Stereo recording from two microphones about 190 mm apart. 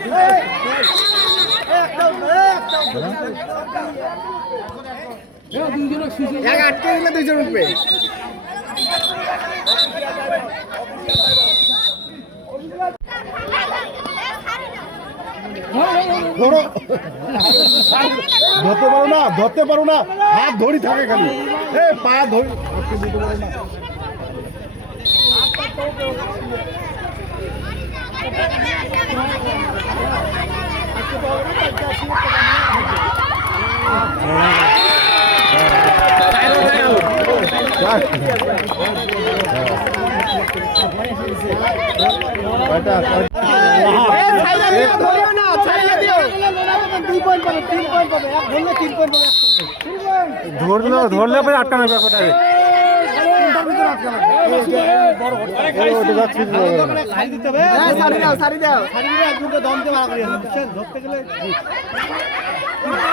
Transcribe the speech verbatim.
আটকে গেলে দুইজন উঠবে। ধরতে পারো না, ধরতে পারো না, হাত ধরি থাকে খালি, পা ধরি দিতে পারো না। ধরলে ধরলে পরে আটকানো ব্যাপারটা সারি দাও সারি দাও দমকে মারা করি বুঝছেন, ধরতে গেলে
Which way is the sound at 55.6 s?
40° left (ahead or behind).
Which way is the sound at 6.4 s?
55° left (ahead or behind).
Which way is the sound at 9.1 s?
65° right (ahead or behind).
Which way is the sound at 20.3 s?
45° right (ahead or behind).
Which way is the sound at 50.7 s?
20° right (ahead or behind).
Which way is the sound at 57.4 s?
40° left (ahead or behind).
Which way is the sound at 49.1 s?
20° right (ahead or behind).